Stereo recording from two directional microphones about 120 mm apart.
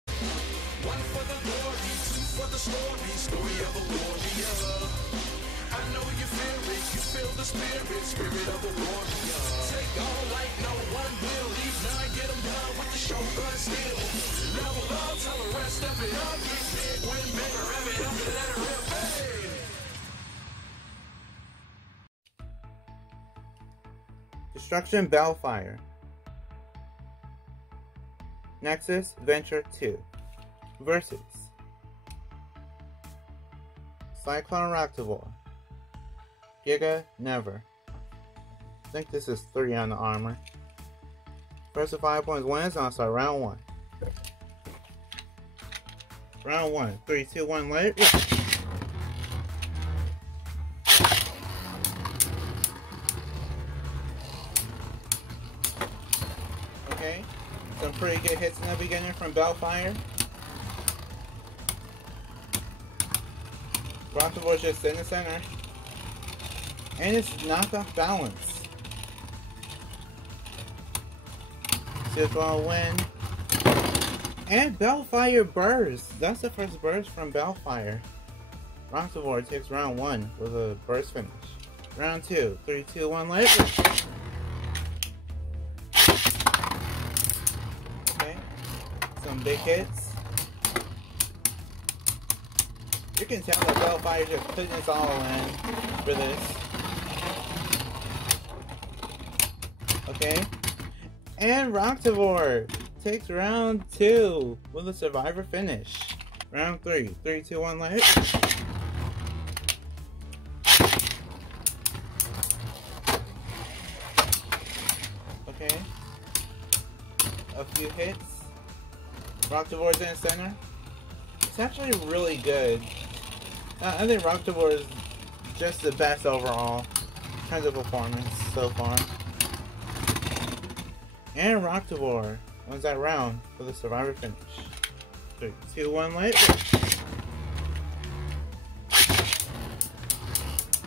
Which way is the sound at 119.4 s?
50° right (ahead or behind).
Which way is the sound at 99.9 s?
Centre (ahead or behind).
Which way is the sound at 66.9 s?
55° right (ahead or behind).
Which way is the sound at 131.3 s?
60° right (ahead or behind).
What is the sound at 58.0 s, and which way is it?
Speech, 55° right (ahead or behind).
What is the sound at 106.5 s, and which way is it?
Speech, 55° right (ahead or behind).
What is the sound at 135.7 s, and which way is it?
Speech, 90° right.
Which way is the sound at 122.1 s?
55° right (ahead or behind).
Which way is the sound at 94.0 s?
50° right (ahead or behind).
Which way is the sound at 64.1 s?
55° right (ahead or behind).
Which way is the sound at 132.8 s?
40° right (ahead or behind).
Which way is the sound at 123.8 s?
50° right (ahead or behind).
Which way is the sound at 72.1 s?
40° right (ahead or behind).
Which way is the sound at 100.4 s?
Centre (ahead or behind).